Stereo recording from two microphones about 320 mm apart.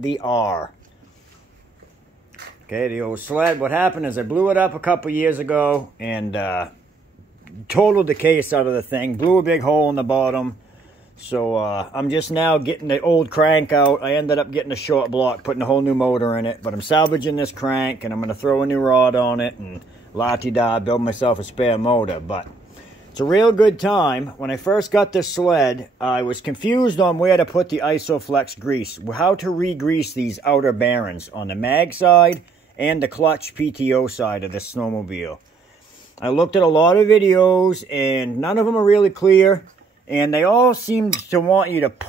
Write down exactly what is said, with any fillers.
the R. Okay, the old sled. What happened is I blew it up a couple years ago and uh, totaled the case out of the thing. Blew a big hole in the bottom. So uh, I'm just now getting the old crank out. I ended up getting a short block, putting a whole new motor in it. But I'm salvaging this crank and I'm going to throw a new rod on it and la-ti-da, build myself a spare motor. But it's a real good time. When I first got this sled, I was confused on where to put the Isoflex grease. How to re-grease these outer bearings on the mag side and the clutch P T O side of this snowmobile. I looked at a lot of videos and none of them are really clear. And they all seem to want you to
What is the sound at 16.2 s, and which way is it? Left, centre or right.
Speech, centre.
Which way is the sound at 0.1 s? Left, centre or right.
Centre.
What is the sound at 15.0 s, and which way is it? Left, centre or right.
Speech, centre.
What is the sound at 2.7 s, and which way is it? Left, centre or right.
Speech, centre.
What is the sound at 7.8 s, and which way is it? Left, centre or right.
Speech, centre.